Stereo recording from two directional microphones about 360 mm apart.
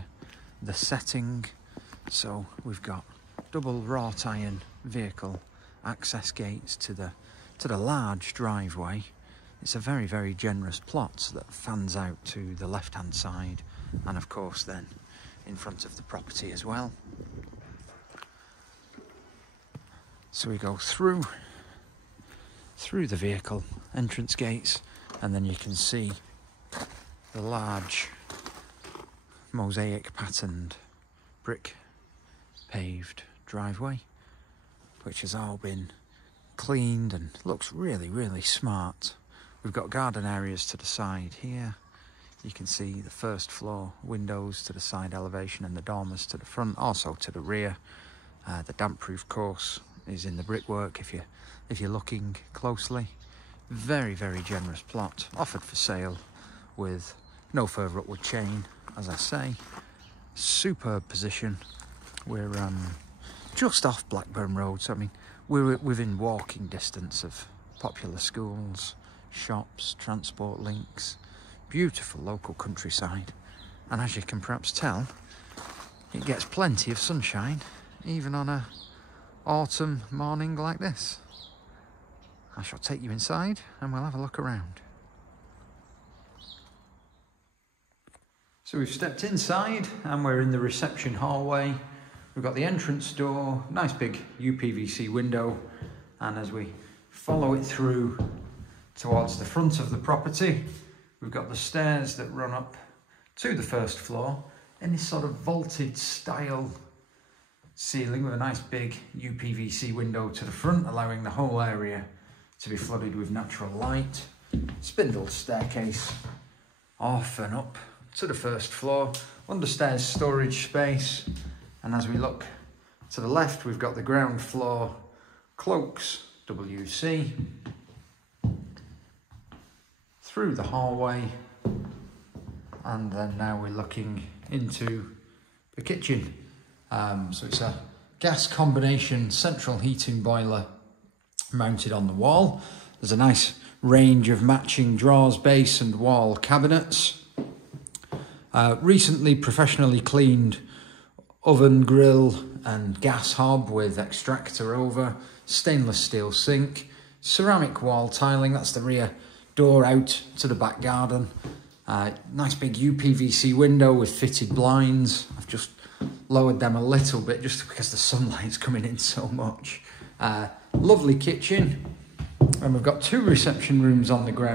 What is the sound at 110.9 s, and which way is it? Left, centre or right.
Speech, centre.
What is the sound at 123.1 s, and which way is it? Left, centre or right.
Speech, centre.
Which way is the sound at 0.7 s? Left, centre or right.
Centre.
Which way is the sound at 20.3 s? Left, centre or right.
Centre.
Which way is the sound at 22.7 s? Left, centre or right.
Centre.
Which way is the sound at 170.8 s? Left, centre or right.
Centre.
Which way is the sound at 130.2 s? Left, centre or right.
Centre.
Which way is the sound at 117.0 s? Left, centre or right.
Centre.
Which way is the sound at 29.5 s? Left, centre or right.
Centre.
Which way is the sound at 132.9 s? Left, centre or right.
Centre.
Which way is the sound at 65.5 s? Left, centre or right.
Centre.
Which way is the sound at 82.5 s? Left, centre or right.
Centre.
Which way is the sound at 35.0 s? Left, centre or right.
Centre.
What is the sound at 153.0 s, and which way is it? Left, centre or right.
Speech, centre.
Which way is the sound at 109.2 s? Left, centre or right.
Centre.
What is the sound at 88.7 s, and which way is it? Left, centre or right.
A man's voice, centre.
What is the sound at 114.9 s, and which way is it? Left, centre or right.
Speech, centre.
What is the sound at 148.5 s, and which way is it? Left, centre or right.
Speech, centre.